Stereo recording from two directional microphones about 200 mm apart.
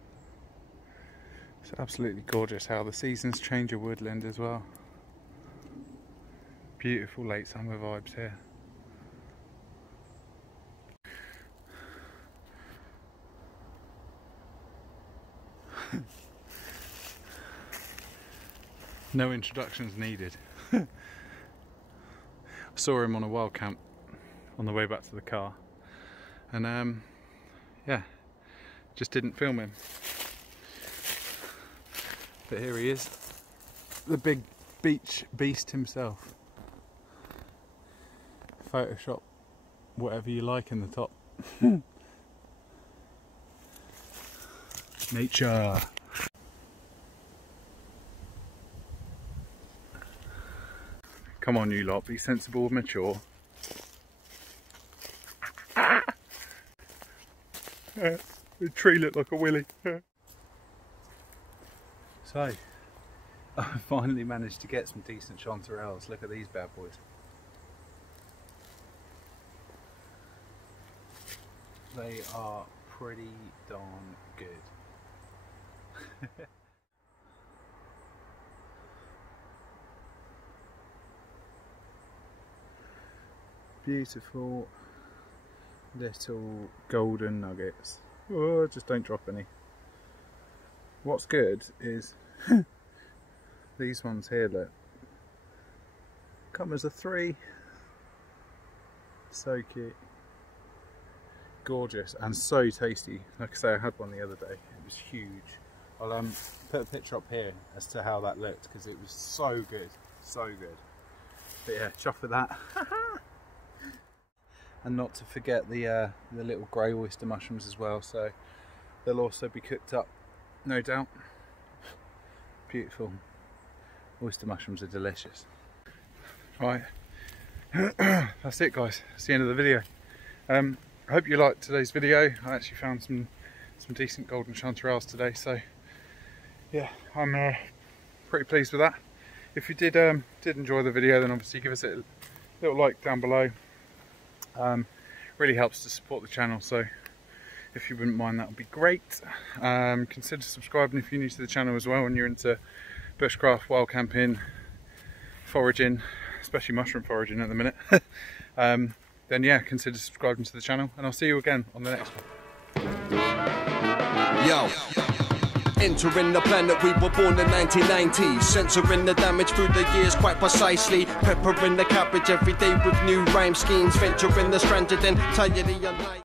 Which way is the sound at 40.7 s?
10° left (ahead or behind).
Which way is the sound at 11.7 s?
10° left (ahead or behind).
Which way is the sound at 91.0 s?
10° left (ahead or behind).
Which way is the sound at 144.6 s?
10° left (ahead or behind).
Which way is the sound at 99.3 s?
15° left (ahead or behind).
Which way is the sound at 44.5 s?
5° left (ahead or behind).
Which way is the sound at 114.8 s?
Centre (ahead or behind).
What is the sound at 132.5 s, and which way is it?
Speech, centre (ahead or behind).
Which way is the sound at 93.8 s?
15° left (ahead or behind).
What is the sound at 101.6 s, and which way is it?
Speech, 20° left (ahead or behind).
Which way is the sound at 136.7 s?
Centre (ahead or behind).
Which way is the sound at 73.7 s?
5° left (ahead or behind).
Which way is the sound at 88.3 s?
10° left (ahead or behind).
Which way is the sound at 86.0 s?
20° left (ahead or behind).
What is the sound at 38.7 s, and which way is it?
Speech, 10° left (ahead or behind).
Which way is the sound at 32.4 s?
Centre (ahead or behind).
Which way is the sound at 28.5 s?
5° left (ahead or behind).